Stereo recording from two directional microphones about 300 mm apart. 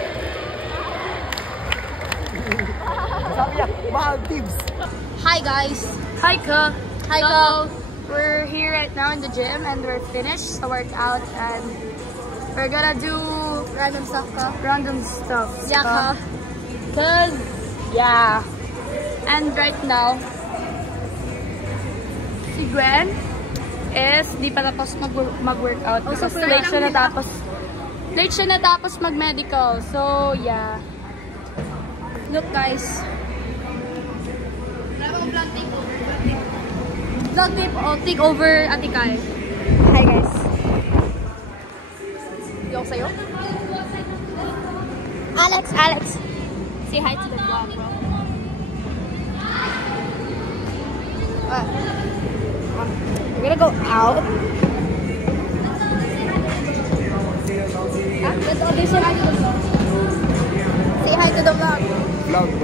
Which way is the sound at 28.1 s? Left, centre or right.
Centre.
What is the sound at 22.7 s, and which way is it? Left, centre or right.
A woman's voice, centre.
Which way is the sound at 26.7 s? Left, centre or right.
Centre.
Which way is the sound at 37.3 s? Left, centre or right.
Centre.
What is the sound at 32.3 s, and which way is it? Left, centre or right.
A woman's voice, centre.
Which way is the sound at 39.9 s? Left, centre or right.
Centre.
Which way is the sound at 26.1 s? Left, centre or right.
Centre.